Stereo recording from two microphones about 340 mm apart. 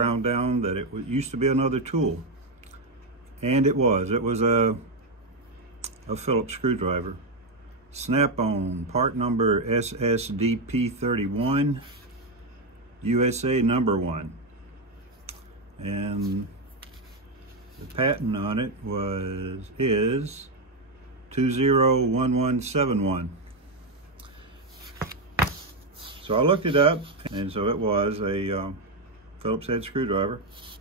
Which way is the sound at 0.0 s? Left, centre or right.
Centre.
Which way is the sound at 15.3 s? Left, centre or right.
Centre.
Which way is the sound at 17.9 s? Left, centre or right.
Centre.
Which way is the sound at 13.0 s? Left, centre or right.
Centre.